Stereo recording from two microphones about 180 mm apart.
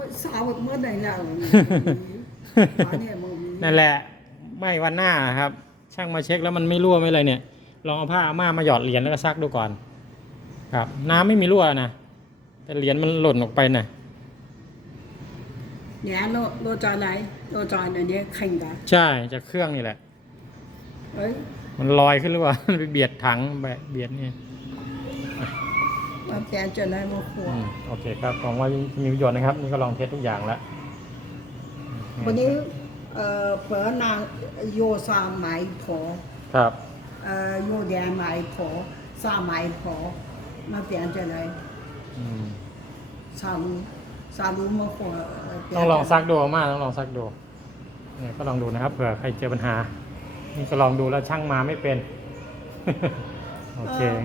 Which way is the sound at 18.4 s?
65° left (ahead or behind).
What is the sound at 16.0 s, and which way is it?
A woman's voice, 70° left (ahead or behind).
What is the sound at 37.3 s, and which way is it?
Speech, 65° left (ahead or behind).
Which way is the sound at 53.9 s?
10° right (ahead or behind).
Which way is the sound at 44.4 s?
70° left (ahead or behind).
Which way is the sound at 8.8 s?
35° left (ahead or behind).